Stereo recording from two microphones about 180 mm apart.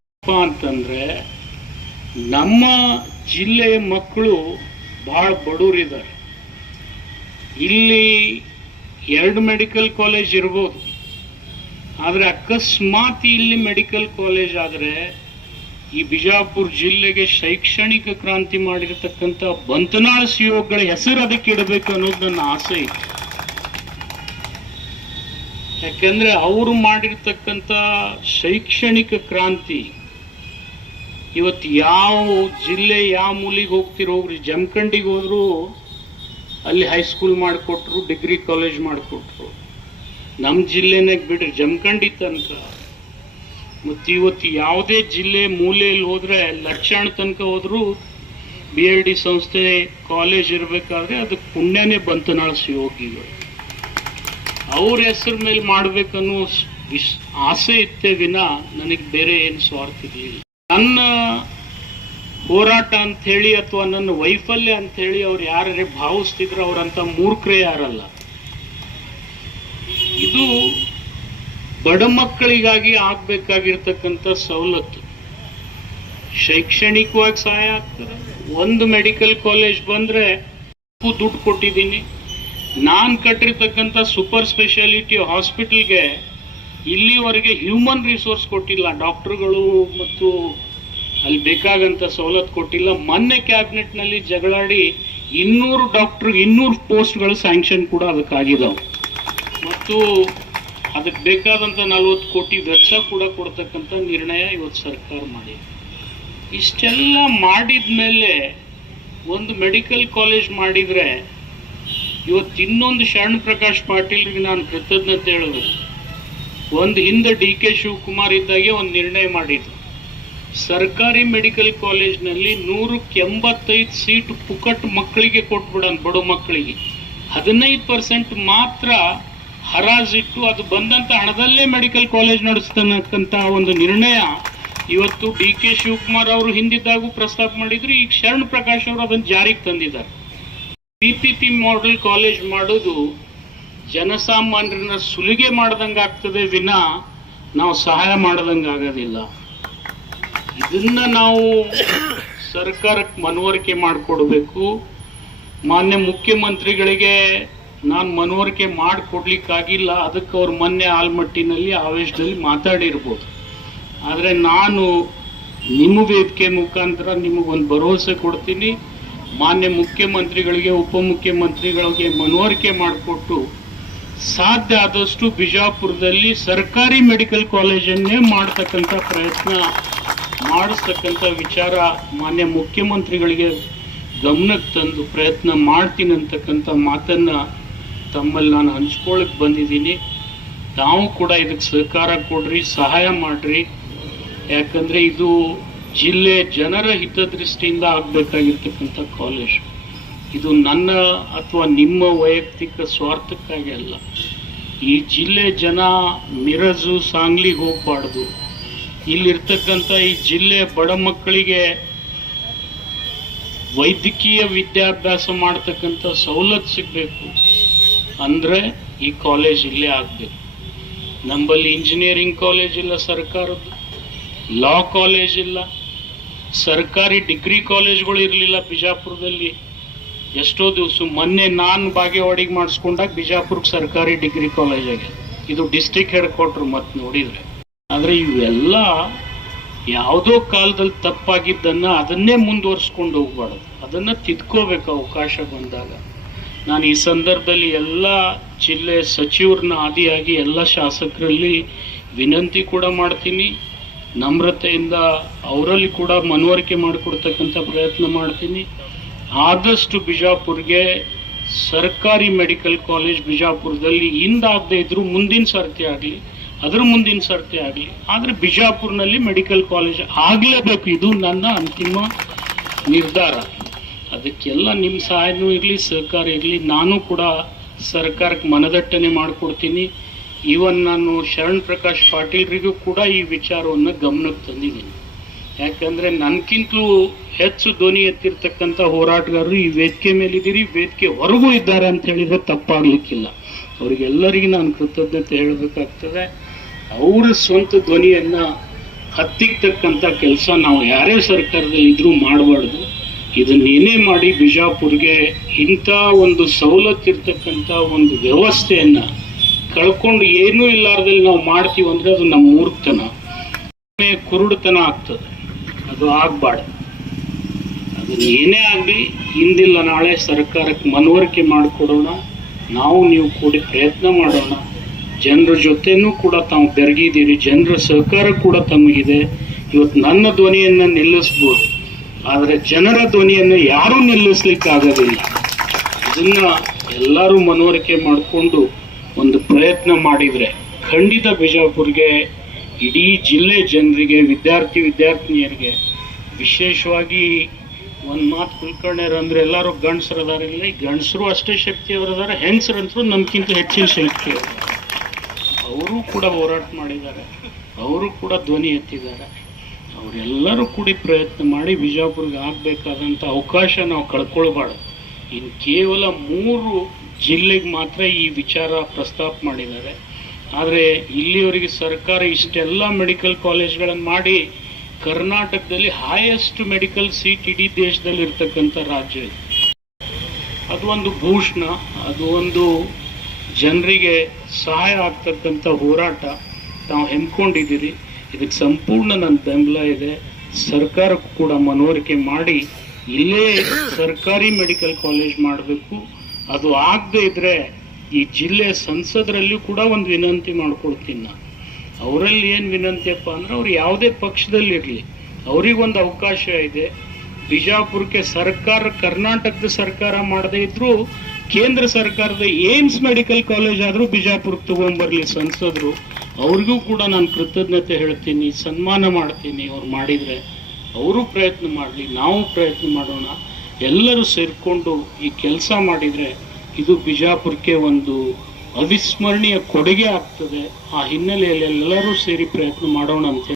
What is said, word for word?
ಅಂತಂದ್ರೆ ನಮ್ಮ ಜಿಲ್ಲೆಯ ಮಕ್ಕಳು ಭಾಳ ಬಡವರಿದ್ದಾರೆ. ಇಲ್ಲಿ ಎರಡು ಮೆಡಿಕಲ್ ಕಾಲೇಜ್ ಇರ್ಬೋದು, ಆದರೆ ಅಕಸ್ಮಾತ್ ಇಲ್ಲಿ ಮೆಡಿಕಲ್ ಕಾಲೇಜ್ ಆದರೆ ಈ ಬಿಜಾಪುರ ಜಿಲ್ಲೆಗೆ ಶೈಕ್ಷಣಿಕ ಕ್ರಾಂತಿ ಮಾಡಿರತಕ್ಕಂಥ ಬಂತನಾಳ ಸಿಯೋಗಳ ಹೆಸರು ಅದಕ್ಕೆ ಇಡಬೇಕು ಅನ್ನೋದು ನನ್ನ ಆಸೆ ಇತ್ತು. ಯಾಕೆಂದ್ರೆ ಅವರು ಮಾಡಿರ್ತಕ್ಕಂಥ ಶೈಕ್ಷಣಿಕ ಕ್ರಾಂತಿ ಇವತ್ತು ಯಾವ ಜಿಲ್ಲೆ ಯಾವ ಮೂಲಿಗೆ ಹೋಗ್ತಿರೋ ಹೋಗ್ರಿ, ಜಮಖಂಡಿಗೆ ಹೋದ್ರು ಅಲ್ಲಿ ಹೈಸ್ಕೂಲ್ ಮಾಡಿಕೊಟ್ರು, ಡಿಗ್ರಿ ಕಾಲೇಜ್ ಮಾಡಿಕೊಟ್ರು. ನಮ್ಮ ಜಿಲ್ಲೆನಾಗ ಬಿಡ್ರಿ ಜಮಖಂಡಿ ತನಕ, ಮತ್ತು ಇವತ್ತು ಯಾವುದೇ ಜಿಲ್ಲೆ ಮೂಲೆಯಲ್ಲಿ ಹೋದ್ರೆ ಲಕ್ಷಣ ತನಕ ಹೋದ್ರು ಬಿ ಎಲ್ ಡಿ ಸಂಸ್ಥೆ ಕಾಲೇಜ್ ಇರಬೇಕಾದ್ರೆ ಅದಕ್ಕೆ ಪುಣ್ಯನೇ ಬಂತನಾಳ ಸಿಯೋಗಿಗಳು. ಅವ್ರ ಹೆಸರ ಮೇಲೆ ಮಾಡ್ಬೇಕನ್ನೋ ವಿಶ್ ಆಸೆ ಇತ್ತೇ ವಿನ ನನಗೆ ಬೇರೆ ಏನು ಸ್ವಾರ್ಥ ಇರಲಿಲ್ಲ. ನನ್ನ ಹೋರಾಟ ಅಂಥೇಳಿ ಅಥವಾ ನನ್ನ ವೈಫಲ್ಯ ಅಂಥೇಳಿ ಅವ್ರು ಯಾರೇ ಭಾವಿಸ್ತಿದ್ರು ಅವ್ರಂಥ ಮೂರ್ಖರೇ ಯಾರಲ್ಲ. ಇದು ಬಡ ಮಕ್ಕಳಿಗಾಗಿ ಆಗ್ಬೇಕಾಗಿರ್ತಕ್ಕಂಥ ಸವಲತ್ತು. ಶೈಕ್ಷಣಿಕವಾಗಿ ಸಹಾಯ ಆಗ್ತದೆ. ಒಂದು ಮೆಡಿಕಲ್ ಕಾಲೇಜ್ ಬಂದ್ರೆ ದುಡ್ಡು ಕೊಟ್ಟಿದ್ದೀನಿ. ನಾನು ಕಟ್ಟಿರ್ತಕ್ಕಂಥ ಸೂಪರ್ ಸ್ಪೆಷಾಲಿಟಿ ಹಾಸ್ಪಿಟಲ್ಗೆ ಇಲ್ಲಿವರೆಗೆ ಹ್ಯೂಮನ್ ರಿಸೋರ್ಸ್ ಕೊಟ್ಟಿಲ್ಲ, ಡಾಕ್ಟರ್ಗಳು ಮತ್ತು ಅಲ್ಲಿ ಬೇಕಾಗಂತ ಸವಲತ್ತು ಕೊಟ್ಟಿಲ್ಲ. ಮೊನ್ನೆ ಕ್ಯಾಬಿನೆಟ್ನಲ್ಲಿ ಜಗಳಾಡಿ ಇನ್ನೂರು ಡಾಕ್ಟರ್ ಇನ್ನೂರು ಪೋಸ್ಟ್ಗಳು ಸ್ಯಾಂಕ್ಷನ್ ಕೂಡ ಅದಕ್ಕಾಗಿದ್ದಾವೆ ಮತ್ತು ಅದಕ್ಕೆ ಬೇಕಾದಂಥ ನಲ್ವತ್ತು ಕೋಟಿ ವೆಚ್ಚ ಕೂಡ ಕೊಡ್ತಕ್ಕಂಥ ನಿರ್ಣಯ ಇವತ್ತು ಸರ್ಕಾರ ಮಾಡಿದೆ. ಇಷ್ಟೆಲ್ಲ ಮಾಡಿದ ಮೇಲೆ ಒಂದು ಮೆಡಿಕಲ್ ಕಾಲೇಜ್ ಮಾಡಿದರೆ ಇವತ್ತು ಇನ್ನೊಂದು ಶರಣ್ ಪ್ರಕಾಶ್ ಪಾಟೀಲ್ರಿಗೆ ನಾನು ಕೃತಜ್ಞತೆ ಹೇಳಬೇಕು. ಒಂದು ಹಿಂದೆ ಡಿ ಕೆ ಶಿವಕುಮಾರ್ ಇದ್ದಾಗೆ ಒಂದು ನಿರ್ಣಯ ಮಾಡಿದ್ರು, ಸರ್ಕಾರಿ ಮೆಡಿಕಲ್ ಕಾಲೇಜ್ನಲ್ಲಿ ನೂರಕ್ಕೆ ಎಂಬತ್ತೈದು ಸೀಟ್ ಪುಕಟ್ ಮಕ್ಕಳಿಗೆ ಕೊಟ್ಬಿಡೋಣ, ಬಡ ಮಕ್ಕಳಿಗೆ ಹದಿನೈದು ಪರ್ಸೆಂಟ್ ಮಾತ್ರ ಹರಾಜಿಟ್ಟು ಅದು ಬಂದಂಥ ಹಣದಲ್ಲೇ ಮೆಡಿಕಲ್ ಕಾಲೇಜ್ ನಡೆಸ್ತಕ್ಕಂಥ ಒಂದು ನಿರ್ಣಯ ಇವತ್ತು ಡಿ ಕೆ ಶಿವಕುಮಾರ್ ಅವರು ಹಿಂದಿದ್ದಾಗೂ ಪ್ರಸ್ತಾಪ ಮಾಡಿದ್ರು. ಈಗ ಶರಣ್ ಪ್ರಕಾಶ್ ಅವರು ಅದನ್ನು ಜಾರಿಗೆ ತಂದಿದ್ದಾರೆ. P P P model college ಮಾಡೋದು ಜನಸಾಮಾನ್ಯರನ್ನ ಸುಲಿಗೆ ಮಾಡ್ದಂಗೆ ಆಗ್ತದೆ ವಿನ ನಾವು ಸಹಾಯ ಮಾಡ್ದಂಗೆ ಆಗೋದಿಲ್ಲ. ಇದನ್ನ ನಾವು ಸರ್ಕಾರಕ್ಕೆ ಮನವರಿಕೆ ಮಾಡಿಕೊಡ್ಬೇಕು. ಮಾನ್ಯ ಮುಖ್ಯಮಂತ್ರಿಗಳಿಗೆ ನಾನು ಮನವರಿಕೆ ಮಾಡಿಕೊಡ್ಲಿಕ್ಕಾಗಿಲ್ಲ, ಅದಕ್ಕೆ ಅವ್ರು ಮೊನ್ನೆ ಆಲ್ಮಟ್ಟಿನಲ್ಲಿ ಆವೇಶದಲ್ಲಿ ಮಾತಾಡಿರ್ಬೋದು. ಆದರೆ ನಾನು ನಿಮ್ಮ ವೇದಿಕೆ ಮುಖಾಂತರ ನಿಮಗೊಂದು ಭರವಸೆ ಕೊಡ್ತೀನಿ, ಮಾನ್ಯ ಮುಖ್ಯಮಂತ್ರಿಗಳಿಗೆ ಉಪಮುಖ್ಯಮಂತ್ರಿಗಳಿಗೆ ಮನವರಿಕೆ ಮಾಡಿಕೊಟ್ಟು ಸಾಧ್ಯ ಆದಷ್ಟು ಬಿಜಾಪುರದಲ್ಲಿ ಸರ್ಕಾರಿ ಮೆಡಿಕಲ್ ಕಾಲೇಜನ್ನೇ ಮಾಡ್ತಕ್ಕಂಥ ಪ್ರಯತ್ನ ಮಾಡಿಸ್ತಕ್ಕಂಥ ವಿಚಾರ ಮಾನ್ಯ ಮುಖ್ಯಮಂತ್ರಿಗಳಿಗೆ ಗಮನಕ್ಕೆ ತಂದು ಪ್ರಯತ್ನ ಮಾಡ್ತೀನಿ ಅಂತಕ್ಕಂಥ ಮಾತನ್ನು ತಮ್ಮಲ್ಲಿ ನಾನು ಹಂಚ್ಕೊಳ್ಳಕ್ಕೆ ಬಂದಿದ್ದೀನಿ. ತಾವು ಕೂಡ ಇದಕ್ಕೆ ಸಹಕಾರ ಕೊಡ್ರಿ, ಸಹಾಯ ಮಾಡಿರಿ. ಯಾಕಂದರೆ ಇದು ಜಿಲ್ಲೆ ಜನರ ಹಿತದೃಷ್ಟಿಯಿಂದ ಆಗಬೇಕಾಗಿರ್ತಕ್ಕಂಥ ಕಾಲೇಜ್. ಇದು ನನ್ನ ಅಥವಾ ನಿಮ್ಮ ವೈಯಕ್ತಿಕ ಸ್ವಾರ್ಥಕ್ಕಾಗಿ ಅಲ್ಲ. ಈ ಜಿಲ್ಲೆ ಜನ ಮಿರಜು ಸಾಂಗ್ಲಿಗೆ ಹೋಗಬಾರ್ದು. ಇಲ್ಲಿರ್ತಕ್ಕಂಥ ಈ ಜಿಲ್ಲೆಯ ಬಡ ಮಕ್ಕಳಿಗೆ ವೈದ್ಯಕೀಯ ವಿದ್ಯಾಭ್ಯಾಸ ಮಾಡ್ತಕ್ಕಂಥ ಸವಲತ್ತು ಸಿಗಬೇಕು ಅಂದರೆ ಈ ಕಾಲೇಜ್ ಇಲ್ಲೇ ಆಗಬೇಕು. ನಮ್ಮಲ್ಲಿ ಇಂಜಿನಿಯರಿಂಗ್ ಕಾಲೇಜ್ ಇಲ್ಲ ಸರ್ಕಾರದ್ದು, ಲಾ ಕಾಲೇಜ್ ಇಲ್ಲ, ಸರ್ಕಾರಿ ಡಿಗ್ರಿ ಕಾಲೇಜ್ಗಳು ಇರಲಿಲ್ಲ ಬಿಜಾಪುರದಲ್ಲಿ. ಎಷ್ಟೋ ದಿವಸ ಮೊನ್ನೆ ನಾನು ಬಾಗೇವಾಡಿಗೆ ಮಾಡಿಸ್ಕೊಂಡಾಗ ಬಿಜಾಪುರಕ್ಕೆ ಸರ್ಕಾರಿ ಡಿಗ್ರಿ ಕಾಲೇಜ್ ಆಗಿದೆ. ಇದು ಡಿಸ್ಟ್ರಿಕ್ಟ್ ಹೆಡ್ ಕ್ವಾರ್ಟರ್ ಮತ್ತೆ ನೋಡಿದ್ರೆ. ಆದರೆ ಇವೆಲ್ಲ ಯಾವುದೋ ಕಾಲದಲ್ಲಿ ತಪ್ಪಾಗಿದ್ದನ್ನು ಅದನ್ನೇ ಮುಂದುವರ್ಸ್ಕೊಂಡು ಹೋಗ್ಬಾರ್ದು, ಅದನ್ನು ತಿದ್ಕೋಬೇಕು ಅವಕಾಶ ಬಂದಾಗ. ನಾನು ಈ ಸಂದರ್ಭದಲ್ಲಿ ಎಲ್ಲ ಜಿಲ್ಲೆ ಸಚಿವರನ್ನ ಆದಿಯಾಗಿ ಎಲ್ಲ ಶಾಸಕರಲ್ಲಿ ವಿನಂತಿ ಕೂಡ ಮಾಡ್ತೀನಿ, ನಮ್ರತೆಯಿಂದ ಅವರಲ್ಲಿ ಕೂಡ ಮನವರಿಕೆ ಮಾಡಿಕೊಡ್ತಕ್ಕಂಥ ಪ್ರಯತ್ನ ಮಾಡ್ತೀನಿ. ಆದಷ್ಟು ಬಿಜಾಪುರ್ಗೆ ಸರ್ಕಾರಿ ಮೆಡಿಕಲ್ ಕಾಲೇಜ್ ಬಿಜಾಪುರದಲ್ಲಿ ಹಿಂದಾಗದೇ ಇದ್ದರೂ ಮುಂದಿನ ಸರ್ತಿ ಆಗಲಿ, ಅದರ ಮುಂದಿನ ಸರ್ತಿ ಆಗಲಿ, ಆದರೆ ಬಿಜಾಪುರ್ನಲ್ಲಿ ಮೆಡಿಕಲ್ ಕಾಲೇಜ್ ಆಗಲೇಬೇಕು. ಇದು ನನ್ನ ಅಂತಿಮ ನಿರ್ಧಾರ. ಅದಕ್ಕೆಲ್ಲ ನಿಮ್ಮ ಸಹಾಯನೂ ಇರಲಿ, ಸಹಕಾರ ಇರಲಿ. ನಾನು ಕೂಡ ಸರ್ಕಾರಕ್ಕೆ ಮನದಟ್ಟಣೆ ಮಾಡಿಕೊಡ್ತೀನಿ. ಈವನ್ ನಾನು ಶರಣ್ ಪ್ರಕಾಶ್ ಪಾಟೀಲ್ರಿಗೂ ಕೂಡ ಈ ವಿಚಾರವನ್ನು ಗಮನಕ್ಕೆ ತಂದಿದ್ದೀನಿ. ಯಾಕಂದರೆ ನನಗಿಂತಲೂ ಹೆಚ್ಚು ಧ್ವನಿ ಎತ್ತಿರ್ತಕ್ಕಂಥ ಹೋರಾಟಗಾರರು ಈ ವೇದಿಕೆ ಮೇಲಿದ್ದೀರಿ, ವೇದಿಕೆ ಹೊರಗೂ ಇದ್ದಾರೆ ಅಂತ ಹೇಳಿದರೆ ತಪ್ಪಾಗಲಿಕ್ಕಿಲ್ಲ. ಅವರಿಗೆಲ್ಲರಿಗೂ ನಾನು ಕೃತಜ್ಞತೆ ಹೇಳಬೇಕಾಗ್ತದೆ. ಅವರ ಸ್ವಂತ ಧ್ವನಿಯನ್ನು ಹತ್ತಿಕ್ಕತಕ್ಕಂಥ ಕೆಲಸ ನಾವು ಯಾರೇ ಸರ್ಕಾರದಲ್ಲಿ ಇದ್ರೂ ಮಾಡಬಾರ್ದು. ಇದನ್ನೇನೇ ಮಾಡಿ ಬಿಜಾಪುರ್ಗೆ ಇಂಥ ಒಂದು ಸವಲತ್ತಿರ್ತಕ್ಕಂಥ ಒಂದು ವ್ಯವಸ್ಥೆಯನ್ನು ಕಳ್ಕೊಂಡು ಏನೂ ಇಲ್ಲಾರ್ದಲ್ಲಿ ನಾವು ಮಾಡ್ತೀವಿ ಅಂದರೆ ಅದು ನಮ್ಮ ಮೂರ್ಖತನ, ಕುರುಡುತನ ಆಗ್ತದೆ. ಅದು ಆಗಬಾರ್ದು. ಅದನ್ನ ಏನೇ ಆಗಲಿ ಇಂದಿಲ್ಲ ನಾಳೆ ಸರ್ಕಾರಕ್ಕೆ ಮನವರಿಕೆ ಮಾಡಿಕೊಡೋಣ. ನಾವು ನೀವು ಕೂಡಿ ಪ್ರಯತ್ನ ಮಾಡೋಣ. ಜನರ ಜೊತೆನೂ ಕೂಡ ತಾವು ಬೆರಗಿದ್ದೀರಿ, ಜನರ ಸಹಕಾರ ಕೂಡ ತಮಗಿದೆ. ಇವತ್ತು ನನ್ನ ಧ್ವನಿಯನ್ನು ನಿಲ್ಲಿಸ್ಬೋದು, ಆದರೆ ಜನರ ಧ್ವನಿಯನ್ನು ಯಾರೂ ನಿಲ್ಲಿಸ್ಲಿಕ್ಕಾಗೋದಿಲ್ಲ. ಇದನ್ನು ಎಲ್ಲರೂ ಮನವರಿಕೆ ಮಾಡಿಕೊಂಡು ಒಂದು ಪ್ರಯತ್ನ ಮಾಡಿದರೆ ಖಂಡಿತ ಬಿಜಾಪುರ್ಗೆ, ಇಡೀ ಜಿಲ್ಲೆ ಜನರಿಗೆ, ವಿದ್ಯಾರ್ಥಿ ವಿದ್ಯಾರ್ಥಿನಿಯರಿಗೆ, ವಿಶೇಷವಾಗಿ ಒಂದು ಮಾತು ಕುಲಕರ್ಣಿಯರು ಅಂದರೆ ಎಲ್ಲರೂ ಗಂಡಸರದಾರಿಲ್ಲ. ಈ ಗಂಡಸರು ಅಷ್ಟೇ ಶಕ್ತಿಯವರದಾರೆ, ಹೆಂಗಸರಂತರೂ ನಮ್ಗಿಂತ ಹೆಚ್ಚಿನ ಶಕ್ತಿಯವರು. ಅವರು ಕೂಡ ಹೋರಾಟ ಮಾಡಿದ್ದಾರೆ, ಅವರು ಕೂಡ ಧ್ವನಿ ಎತ್ತಿದ್ದಾರೆ. ಅವರೆಲ್ಲರೂ ಕೂಡಿ ಪ್ರಯತ್ನ ಮಾಡಿ ಬಿಜಾಪುರ್ಗೆ ಆಗಬೇಕಾದಂಥ ಅವಕಾಶ ನಾವು ಕಳ್ಕೊಳ್ಬಾರ್ದು. ಇನ್ನು ಕೇವಲ ಮೂರು ಜಿಲ್ಲೆಗೆ ಮಾತ್ರ ಈ ವಿಚಾರ ಪ್ರಸ್ತಾಪ ಮಾಡಿದ್ದಾರೆ. ಆದರೆ ಇಲ್ಲಿವರೆಗೆ ಸರ್ಕಾರ ಇಷ್ಟೆಲ್ಲ ಮೆಡಿಕಲ್ ಕಾಲೇಜ್ಗಳನ್ನು ಮಾಡಿ ಕರ್ನಾಟಕದಲ್ಲಿ ಹೈಯೆಸ್ಟ್ ಮೆಡಿಕಲ್ ಸೀಟ್ ಇಡೀ ದೇಶದಲ್ಲಿ ಇರ್ತಕ್ಕಂಥ ರಾಜ್ಯ ಇದು. ಅದು ಒಂದು ಭೂಷಣ, ಅದು ಒಂದು ಜನರಿಗೆ ಸಹಾಯ ಆಗ್ತಕ್ಕಂಥ ಹೋರಾಟ ನಾವು ಹೆಮ್ಮಿಕೊಂಡಿದ್ದೀರಿ. ಇದಕ್ಕೆ ಸಂಪೂರ್ಣ ನನ್ನ ಬೆಂಬಲ ಇದೆ. ಸರ್ಕಾರಕ್ಕೂ ಕೂಡ ಮನವರಿಕೆ ಮಾಡಿ ಇಲ್ಲೇ ಸರ್ಕಾರಿ ಮೆಡಿಕಲ್ ಕಾಲೇಜ್ ಮಾಡಬೇಕು. ಅದು ಆಗದೆ ಇದ್ದರೆ ಈ ಜಿಲ್ಲೆ ಸಂಸದರಲ್ಲಿಯೂ ಕೂಡ ಒಂದು ವಿನಂತಿ ಮಾಡ್ಕೊಳ್ತೀನಿ ನಾನು. ಅವರಲ್ಲಿ ಏನು ವಿನಂತಿಯಪ್ಪ ಅಂದ್ರೆ, ಅವ್ರು ಯಾವುದೇ ಪಕ್ಷದಲ್ಲಿರಲಿ ಅವರಿಗೊಂದು ಅವಕಾಶ ಇದೆ. ಬಿಜಾಪುರಕ್ಕೆ ಸರ್ಕಾರ, ಕರ್ನಾಟಕದ ಸರ್ಕಾರ ಮಾಡದೇ ಇದ್ರೂ ಕೇಂದ್ರ ಸರ್ಕಾರದ ಏಮ್ಸ್ ಮೆಡಿಕಲ್ ಕಾಲೇಜ್ ಆದರೂ ಬಿಜಾಪುರಕ್ಕೆ ತಗೊಂಡ್ಬರಲಿ ಸಂಸದರು. ಅವ್ರಿಗೂ ಕೂಡ ನಾನು ಕೃತಜ್ಞತೆ ಹೇಳ್ತೀನಿ, ಸನ್ಮಾನ ಮಾಡ್ತೀನಿ. ಅವ್ರು ಮಾಡಿದರೆ ಅವರು ಪ್ರಯತ್ನ ಮಾಡಲಿ, ನಾವು ಪ್ರಯತ್ನ ಮಾಡೋಣ. ಎಲ್ಲರೂ ಸೇರಿಕೊಂಡು ಈ ಕೆಲಸ ಮಾಡಿದರೆ ಇದು ಬಿಜಾಪುರಕ್ಕೆ ಒಂದು ಅವಿಸ್ಮರಣೀಯ ಕೊಡುಗೆ ಆಗ್ತದೆ. ಆ ಹಿನ್ನೆಲೆಯಲ್ಲಿ ಎಲ್ಲರೂ ಸೇರಿ ಪ್ರಯತ್ನ ಮಾಡೋಣ ಅಂತ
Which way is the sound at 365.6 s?
45° left (ahead or behind).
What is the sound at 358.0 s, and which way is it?
A man's voice, 50° left (ahead or behind).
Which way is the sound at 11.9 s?
45° left (ahead or behind).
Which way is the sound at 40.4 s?
50° left (ahead or behind).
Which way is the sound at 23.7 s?
40° left (ahead or behind).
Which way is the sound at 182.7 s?
50° left (ahead or behind).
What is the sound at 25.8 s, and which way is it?
A woman's voice, 40° left (ahead or behind).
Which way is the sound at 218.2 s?
45° left (ahead or behind).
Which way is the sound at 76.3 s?
50° left (ahead or behind).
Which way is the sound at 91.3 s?
45° left (ahead or behind).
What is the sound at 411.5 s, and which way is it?
A man's voice, 45° left (ahead or behind).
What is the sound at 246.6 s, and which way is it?
A man's voice, 50° left (ahead or behind).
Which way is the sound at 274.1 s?
50° left (ahead or behind).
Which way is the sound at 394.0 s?
50° left (ahead or behind).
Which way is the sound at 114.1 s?
45° left (ahead or behind).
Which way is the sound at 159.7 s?
45° left (ahead or behind).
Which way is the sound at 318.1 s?
50° left (ahead or behind).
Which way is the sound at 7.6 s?
45° left (ahead or behind).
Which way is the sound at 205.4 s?
50° left (ahead or behind).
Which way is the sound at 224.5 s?
45° left (ahead or behind).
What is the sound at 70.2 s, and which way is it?
Music, 50° left (ahead or behind).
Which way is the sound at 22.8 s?
45° left (ahead or behind).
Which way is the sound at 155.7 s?
40° left (ahead or behind).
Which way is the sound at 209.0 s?
45° left (ahead or behind).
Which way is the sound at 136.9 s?
45° left (ahead or behind).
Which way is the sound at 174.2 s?
45° left (ahead or behind).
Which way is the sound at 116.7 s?
45° left (ahead or behind).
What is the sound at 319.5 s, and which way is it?
Speech, 50° left (ahead or behind).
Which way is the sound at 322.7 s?
45° left (ahead or behind).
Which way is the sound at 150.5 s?
45° left (ahead or behind).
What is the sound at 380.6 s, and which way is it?
A man's voice, 50° left (ahead or behind).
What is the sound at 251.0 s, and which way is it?
A man's voice, 45° left (ahead or behind).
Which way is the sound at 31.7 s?
45° left (ahead or behind).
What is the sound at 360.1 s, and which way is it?
A man's voice, 45° left (ahead or behind).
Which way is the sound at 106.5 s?
45° left (ahead or behind).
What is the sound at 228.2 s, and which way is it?
A man's voice, 45° left (ahead or behind).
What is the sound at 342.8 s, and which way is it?
A man's voice, 45° left (ahead or behind).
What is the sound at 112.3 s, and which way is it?
Speech, 45° left (ahead or behind).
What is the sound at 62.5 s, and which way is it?
Speech, 50° left (ahead or behind).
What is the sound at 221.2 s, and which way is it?
Speech, 45° left (ahead or behind).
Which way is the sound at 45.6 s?
50° left (ahead or behind).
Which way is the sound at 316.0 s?
50° left (ahead or behind).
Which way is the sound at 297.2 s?
50° left (ahead or behind).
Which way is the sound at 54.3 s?
50° left (ahead or behind).